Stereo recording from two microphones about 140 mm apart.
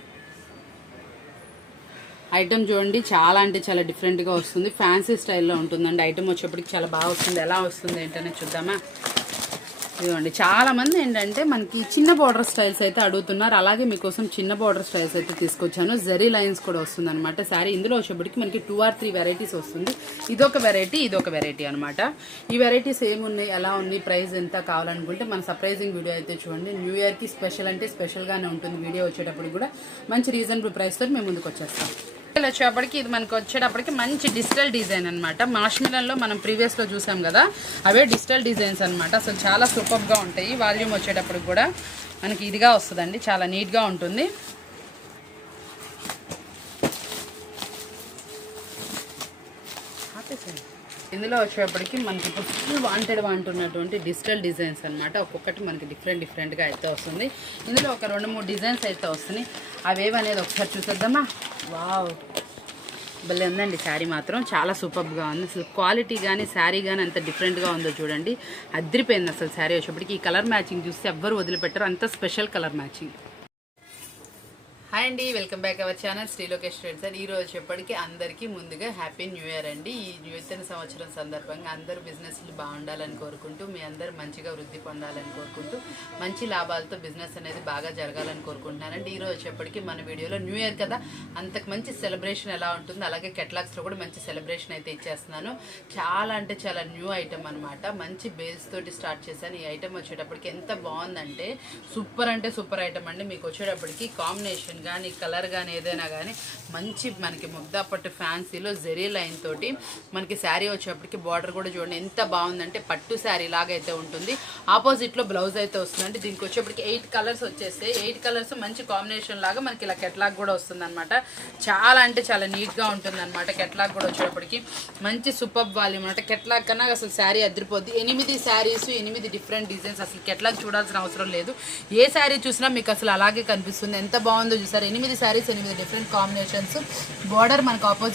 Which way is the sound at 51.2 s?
15° right (ahead or behind).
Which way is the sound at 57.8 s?
15° right (ahead or behind).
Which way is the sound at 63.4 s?
15° right (ahead or behind).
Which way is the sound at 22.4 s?
15° left (ahead or behind).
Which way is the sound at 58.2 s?
Centre (ahead or behind).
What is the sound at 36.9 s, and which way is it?
Speech, 35° right (ahead or behind).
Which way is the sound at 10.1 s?
10° left (ahead or behind).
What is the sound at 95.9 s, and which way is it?
Speech, centre (ahead or behind).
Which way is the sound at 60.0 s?
15° right (ahead or behind).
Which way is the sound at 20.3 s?
20° left (ahead or behind).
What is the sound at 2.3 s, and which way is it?
A woman's voice, 40° left (ahead or behind).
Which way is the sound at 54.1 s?
70° right (ahead or behind).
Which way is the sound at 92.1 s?
5° right (ahead or behind).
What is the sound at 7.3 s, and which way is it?
Speech, 15° left (ahead or behind).